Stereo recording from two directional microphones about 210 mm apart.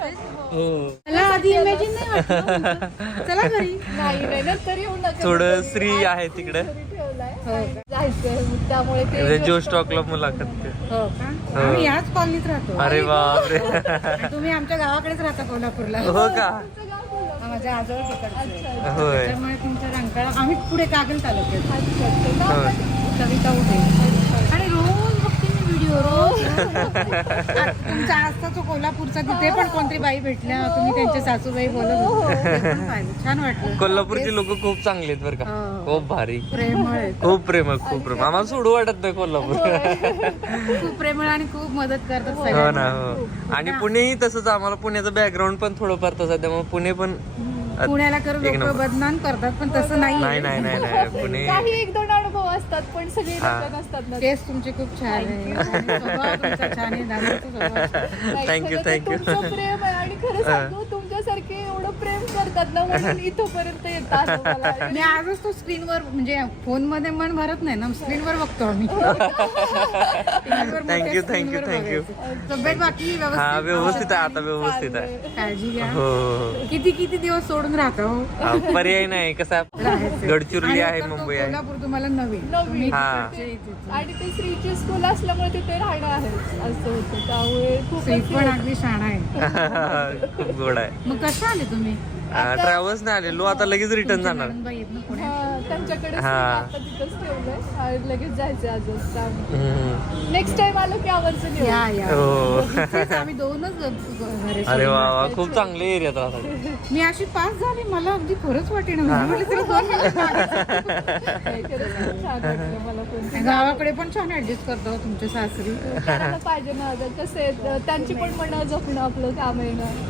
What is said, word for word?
चला घरी. थोडं श्री आहे तिकडे जो स्टॉकला मुलाखत. याच कॉलनीत राहतो. अरे बापरे. तुम्ही आमच्या गावाकडेच राहता कोल्हापूरला. हो का. माझ्या आजोळ तिकडचे. होय. त्यामुळे तुमच्या रंकाळा आम्ही पुढे कागल तालुक्यात. कविता उठे आणि रोज बघते मी व्हिडिओ रोज. तुमचा असता तो कोल्हापूरचा तिथे पण कोणतरी बाई भेटल्या तुम्ही त्यांच्या सासूबाई बोलत होते. छान वाटलं. कोल्हापूरची लोक खूप चांगली आहेत बरं का. खूप भारी प्रेमळ आहेत. खूप प्रेमळ खूप प्रेमळ. आम्हाला सोडू वाटत नाही कोल्हापूर. खूप प्रेमळ आणि खूप मदत करतात. हो ना. हो. आणि पुणेही तसंच. आम्हाला पुण्याचं बॅकग्राऊंड पण थोडंफार तसं आहे त्यामुळे पुणे पण पुण्याला करून लोक बदनाम करतात पण तसं नाही. नाही नाही नाही पुणे काही एक दोन अनुभव असतात पण सगळे नसतात ना. केस तुमचे खूप छान आहे. Thank you thank you. प्रेम आहे आणि खरं सांगू तुमच्यासारखे एवढं प्रेम करतात ना म्हणून इथपर्यंत येतात. मी आजच तो स्क्रीनवर म्हणजे फोन मध्ये मन भरत नाही ना स्क्रीनवर बघतो आम्ही. Thank you thank you thank you. तब्येत बाकी व्यवस्थित आहे आता. व्यवस्थित आहे. काळजी घ्या. हो. किती किती दिवस सोडून राहतो. पर्याय नाही. कसा गडचिरोली आहे मुंबई आहे. कोल्हापूर तुम्हाला नवीन नवीन आणि ते श्रीची स्कूल असल्यामुळे तिथे राहणं आहे असं होतं. त्यामुळे खूप पण अगदी छान आहे. खूप गोड आहे. मग कशा आले तुम्ही. ट्रॅव्हल्स नाही आलेलो. आता लगेच रिटर्न जाणार त्यांच्याकडे. तिथंच ठेवलंय लगेच जायचं अजून. नेक्स्ट टाइम आलो की आवडचं. आम्ही दोनच. अरे वा वा. खूप चांगले एरियात राहतात. मी अशी पास झाली मला अगदी खरंच वाटेल. गावाकडे पण छान ऍडजस्ट करतो तुमच्या सासरी. पाहिजे ना कसं त्यांची पण मनं जपणं आपलं काम आहे ना.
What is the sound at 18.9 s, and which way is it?
Speech, 15° left (ahead or behind).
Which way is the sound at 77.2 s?
Centre (ahead or behind).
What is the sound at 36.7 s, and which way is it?
Speech, 10° left (ahead or behind).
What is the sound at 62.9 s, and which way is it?
Speech, 10° left (ahead or behind).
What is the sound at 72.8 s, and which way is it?
Speech, centre (ahead or behind).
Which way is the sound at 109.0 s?
15° left (ahead or behind).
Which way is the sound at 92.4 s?
15° left (ahead or behind).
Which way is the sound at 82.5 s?
10° left (ahead or behind).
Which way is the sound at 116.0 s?
15° left (ahead or behind).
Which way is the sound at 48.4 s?
15° left (ahead or behind).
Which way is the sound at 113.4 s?
Centre (ahead or behind).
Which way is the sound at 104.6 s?
15° left (ahead or behind).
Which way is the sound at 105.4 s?
Centre (ahead or behind).